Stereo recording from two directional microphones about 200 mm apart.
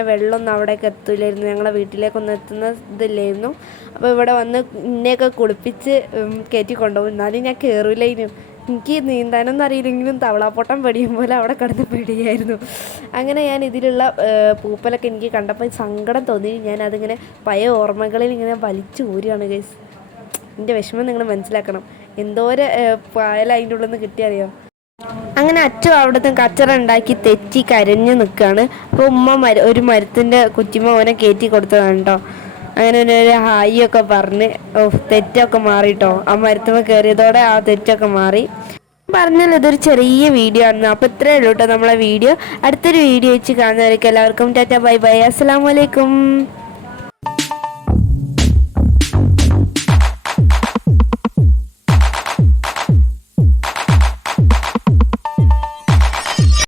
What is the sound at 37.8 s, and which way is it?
A woman's voice, 45° left (ahead or behind).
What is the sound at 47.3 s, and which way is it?
Music, centre (ahead or behind).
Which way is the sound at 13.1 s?
40° left (ahead or behind).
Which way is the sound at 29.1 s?
35° left (ahead or behind).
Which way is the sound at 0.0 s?
40° left (ahead or behind).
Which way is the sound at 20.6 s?
40° left (ahead or behind).